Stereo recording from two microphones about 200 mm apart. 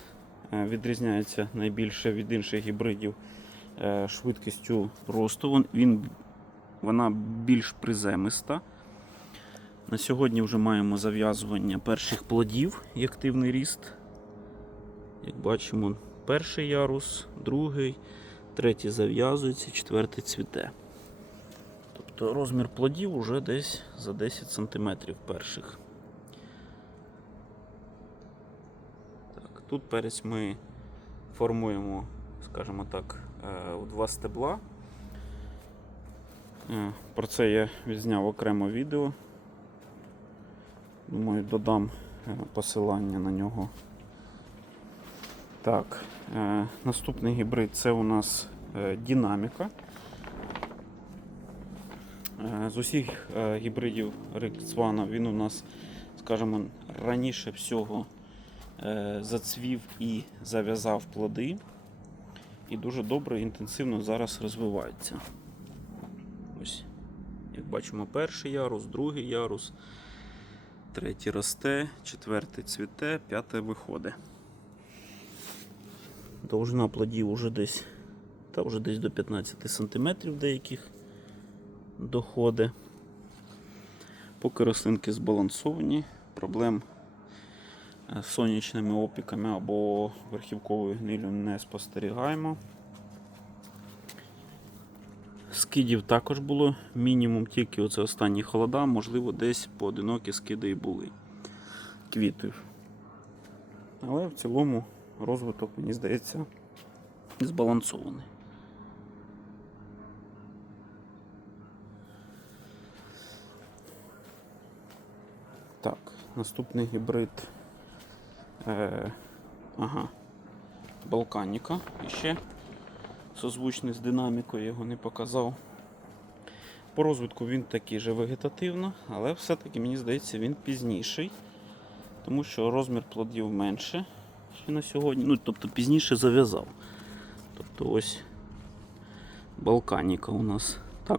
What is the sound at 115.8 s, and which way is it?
Speech, 20° right (ahead or behind).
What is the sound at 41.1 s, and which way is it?
Speech, 15° right (ahead or behind).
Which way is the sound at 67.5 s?
Centre (ahead or behind).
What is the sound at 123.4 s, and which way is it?
Speech, 5° left (ahead or behind).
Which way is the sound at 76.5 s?
15° right (ahead or behind).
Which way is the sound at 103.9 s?
10° right (ahead or behind).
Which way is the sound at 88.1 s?
Centre (ahead or behind).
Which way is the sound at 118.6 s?
10° right (ahead or behind).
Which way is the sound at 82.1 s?
5° right (ahead or behind).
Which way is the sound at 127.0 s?
5° right (ahead or behind).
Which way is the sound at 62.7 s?
Centre (ahead or behind).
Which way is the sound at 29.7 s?
Centre (ahead or behind).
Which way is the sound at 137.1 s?
5° right (ahead or behind).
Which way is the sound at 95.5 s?
10° right (ahead or behind).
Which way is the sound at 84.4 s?
5° right (ahead or behind).